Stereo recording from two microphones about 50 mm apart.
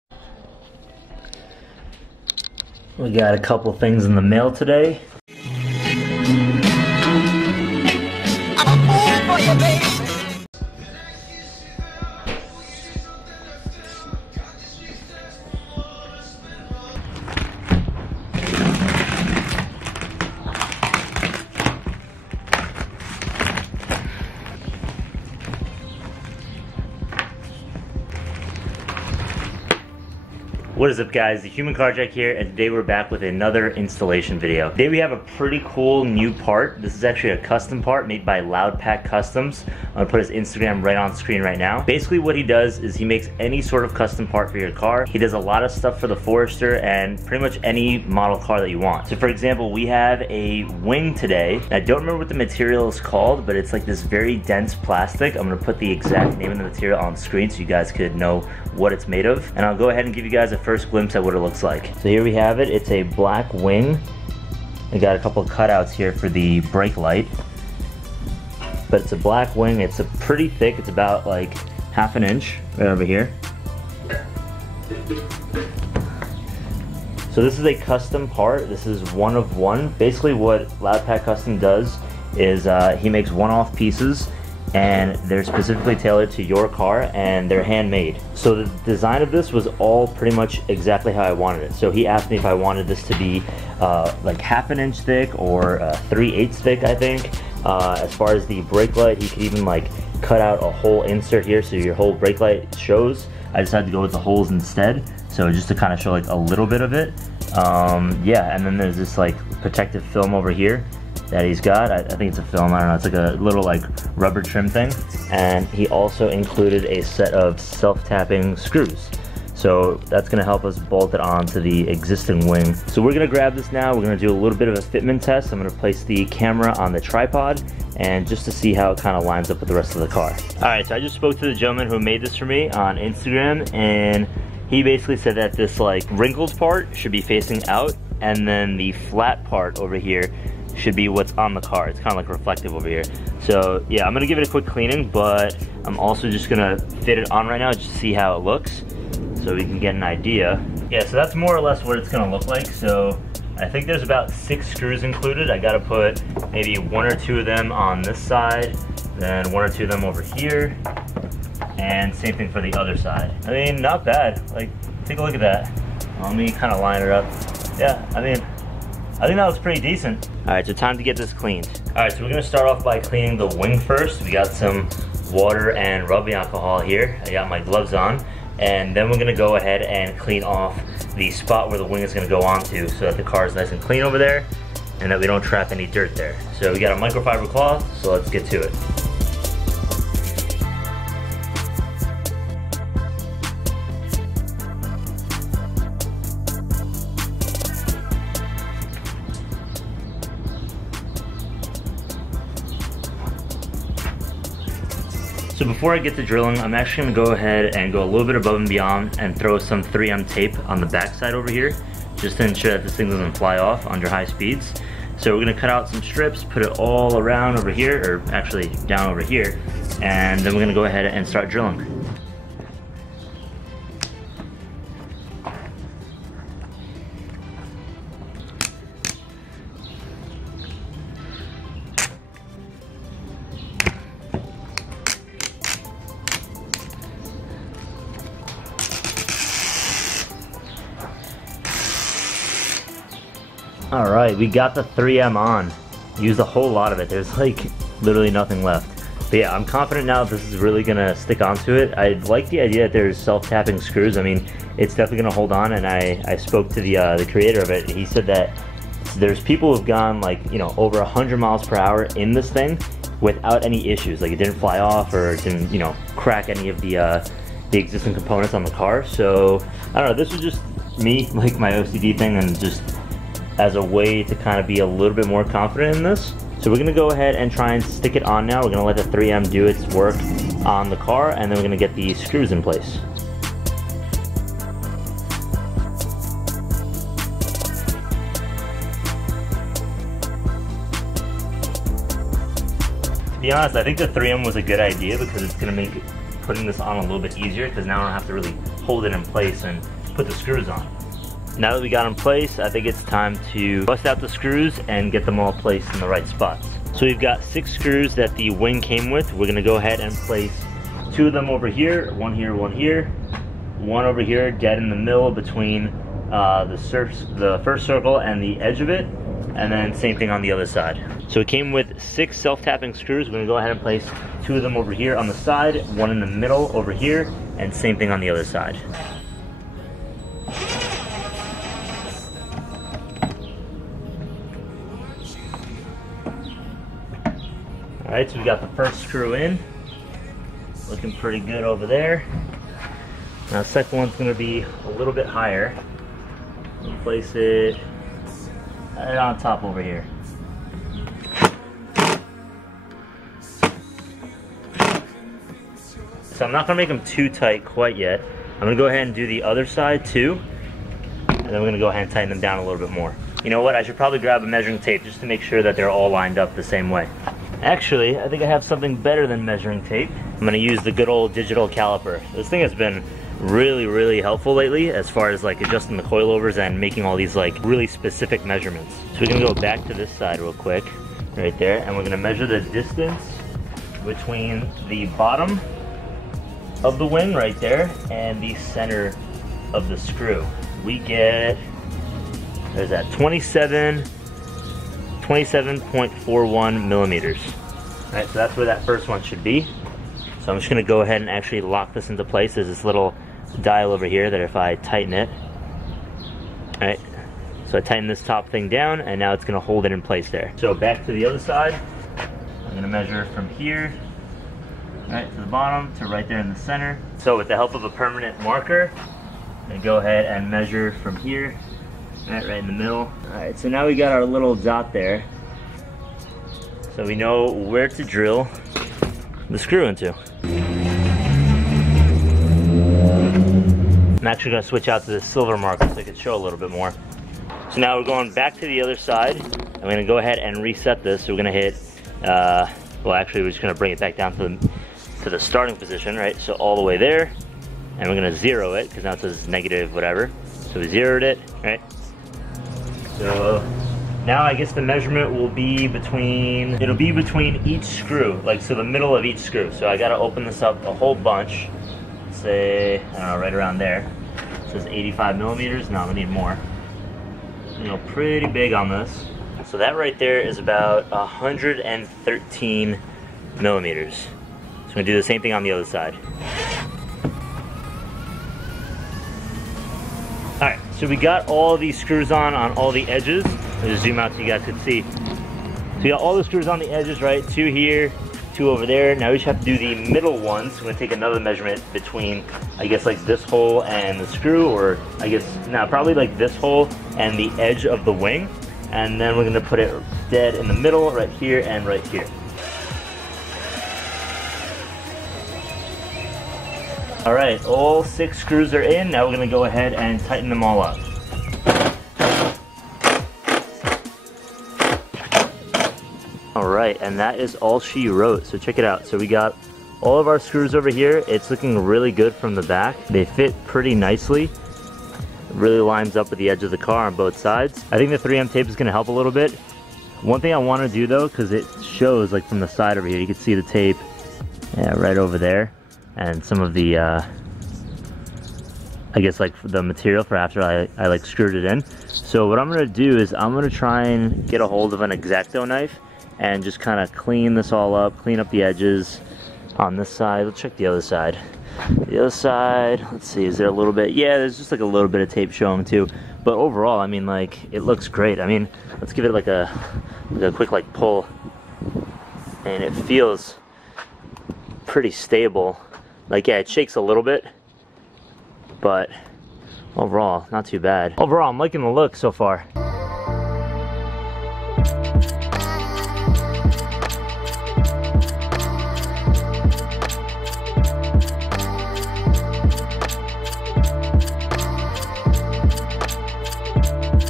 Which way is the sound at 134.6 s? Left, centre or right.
Left.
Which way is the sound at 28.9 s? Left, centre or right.
Right.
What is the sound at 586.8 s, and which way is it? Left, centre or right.
Music, right.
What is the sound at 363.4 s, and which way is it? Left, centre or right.
Speech, centre.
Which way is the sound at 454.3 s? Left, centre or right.
Centre.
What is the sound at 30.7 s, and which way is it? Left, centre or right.
Speech, centre.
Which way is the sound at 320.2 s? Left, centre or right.
Centre.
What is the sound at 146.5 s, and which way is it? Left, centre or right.
Speech, centre.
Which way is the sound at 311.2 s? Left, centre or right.
Centre.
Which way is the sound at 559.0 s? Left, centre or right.
Centre.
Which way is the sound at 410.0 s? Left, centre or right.
Left.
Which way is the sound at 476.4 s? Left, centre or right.
Centre.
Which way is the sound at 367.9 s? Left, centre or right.
Left.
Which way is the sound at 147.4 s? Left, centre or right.
Centre.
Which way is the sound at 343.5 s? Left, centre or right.
Left.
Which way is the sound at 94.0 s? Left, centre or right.
Centre.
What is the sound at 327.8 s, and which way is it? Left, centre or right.
Speech, centre.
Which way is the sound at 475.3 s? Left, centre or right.
Centre.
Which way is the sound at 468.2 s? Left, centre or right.
Centre.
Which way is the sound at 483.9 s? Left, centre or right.
Right.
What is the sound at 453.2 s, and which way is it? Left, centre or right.
Speech, right.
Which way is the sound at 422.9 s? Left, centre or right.
Right.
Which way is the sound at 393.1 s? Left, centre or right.
Centre.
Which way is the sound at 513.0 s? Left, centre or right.
Centre.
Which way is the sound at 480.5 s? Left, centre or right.
Centre.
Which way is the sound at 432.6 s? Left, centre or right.
Right.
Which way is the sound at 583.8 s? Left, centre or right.
Right.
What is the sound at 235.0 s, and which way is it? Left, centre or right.
Music, centre.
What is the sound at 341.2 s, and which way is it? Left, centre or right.
Speech, centre.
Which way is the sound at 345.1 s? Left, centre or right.
Centre.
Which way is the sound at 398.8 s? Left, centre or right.
Left.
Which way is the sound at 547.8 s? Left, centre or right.
Centre.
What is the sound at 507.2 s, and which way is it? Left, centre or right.
Speech, centre.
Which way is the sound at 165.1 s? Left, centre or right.
Centre.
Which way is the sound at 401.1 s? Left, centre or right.
Left.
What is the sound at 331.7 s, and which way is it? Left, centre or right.
Music, right.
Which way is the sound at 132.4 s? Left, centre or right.
Centre.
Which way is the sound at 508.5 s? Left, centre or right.
Centre.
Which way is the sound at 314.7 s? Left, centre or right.
Centre.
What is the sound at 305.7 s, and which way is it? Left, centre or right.
Speech, centre.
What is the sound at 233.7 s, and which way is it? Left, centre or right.
Music, centre.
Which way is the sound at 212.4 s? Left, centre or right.
Centre.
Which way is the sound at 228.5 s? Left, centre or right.
Centre.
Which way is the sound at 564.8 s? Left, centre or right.
Centre.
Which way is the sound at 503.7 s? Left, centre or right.
Right.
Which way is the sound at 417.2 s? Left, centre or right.
Centre.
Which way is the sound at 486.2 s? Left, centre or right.
Right.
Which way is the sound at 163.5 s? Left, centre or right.
Right.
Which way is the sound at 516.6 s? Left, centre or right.
Centre.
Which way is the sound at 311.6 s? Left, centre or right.
Left.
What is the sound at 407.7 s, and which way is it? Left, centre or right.
Speech, left.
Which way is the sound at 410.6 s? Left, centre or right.
Right.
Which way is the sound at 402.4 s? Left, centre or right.
Left.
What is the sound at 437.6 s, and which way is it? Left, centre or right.
Speech, right.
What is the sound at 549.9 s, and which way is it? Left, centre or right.
Speech, centre.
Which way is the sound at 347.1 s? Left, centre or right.
Centre.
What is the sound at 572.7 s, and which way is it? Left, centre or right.
Music, centre.